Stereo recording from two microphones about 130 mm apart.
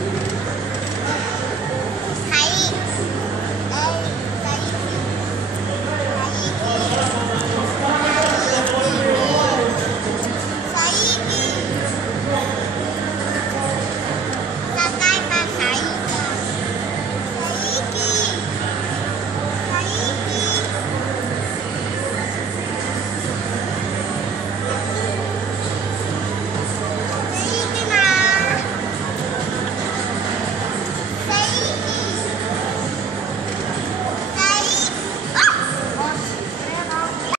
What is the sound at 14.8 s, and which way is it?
Vehicle, 5° left (ahead or behind).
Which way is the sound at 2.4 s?
25° left (ahead or behind).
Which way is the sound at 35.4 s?
Centre (ahead or behind).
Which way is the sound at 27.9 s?
5° right (ahead or behind).